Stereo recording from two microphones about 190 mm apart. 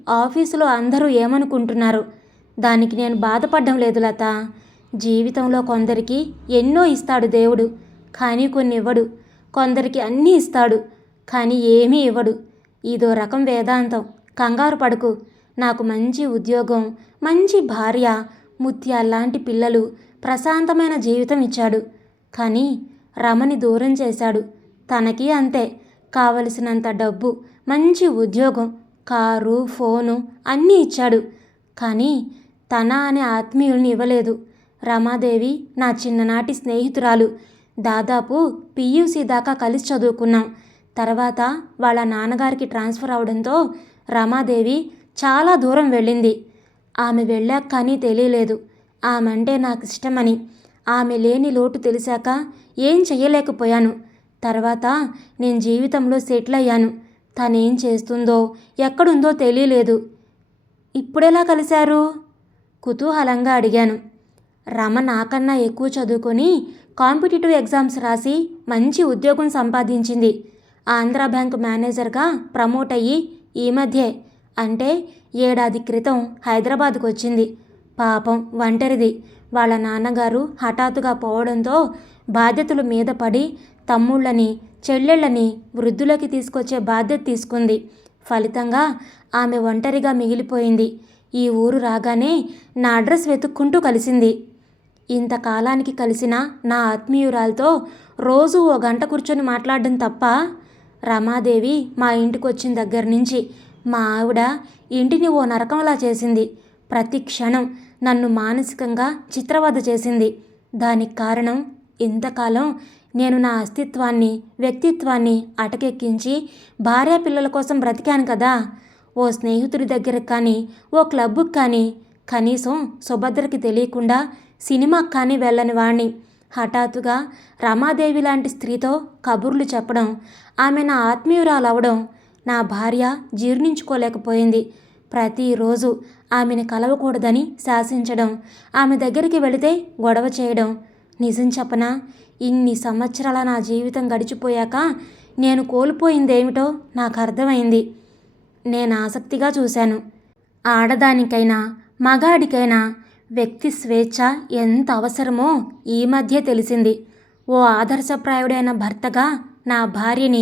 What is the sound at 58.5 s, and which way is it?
A woman's voice, centre (ahead or behind).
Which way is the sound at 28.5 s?
25° right (ahead or behind).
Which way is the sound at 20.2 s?
Centre (ahead or behind).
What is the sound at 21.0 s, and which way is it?
A woman's voice, 25° right (ahead or behind).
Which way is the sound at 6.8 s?
Centre (ahead or behind).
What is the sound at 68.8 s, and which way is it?
A woman's voice, centre (ahead or behind).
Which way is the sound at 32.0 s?
20° right (ahead or behind).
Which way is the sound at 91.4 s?
Centre (ahead or behind).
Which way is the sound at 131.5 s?
Centre (ahead or behind).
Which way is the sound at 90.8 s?
20° right (ahead or behind).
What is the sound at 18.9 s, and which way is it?
A woman's voice, 25° right (ahead or behind).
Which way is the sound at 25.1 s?
Centre (ahead or behind).